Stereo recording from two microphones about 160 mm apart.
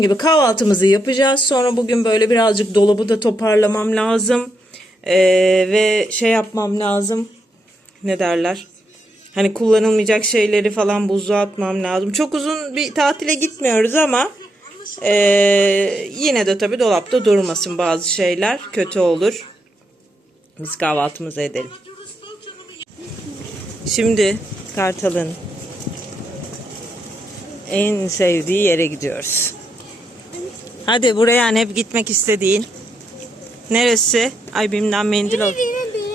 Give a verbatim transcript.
gibi kahvaltımızı yapacağız. Sonra bugün böyle birazcık dolabı da toparlamam lazım. Ee, ve şey yapmam lazım. Ne derler? Hani kullanılmayacak şeyleri falan buzluğa atmam lazım. Çok uzun bir tatile gitmiyoruz ama e, yine de tabii dolapta durmasın bazı şeyler. Kötü olur. Biz kahvaltımızı edelim. Şimdi Kartal'ın en sevdiği yere gidiyoruz. Hadi buraya, hani hep gitmek istediğin. Neresi? Ay, benimden mendil al.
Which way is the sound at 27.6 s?
10° left (ahead or behind).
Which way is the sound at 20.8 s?
10° left (ahead or behind).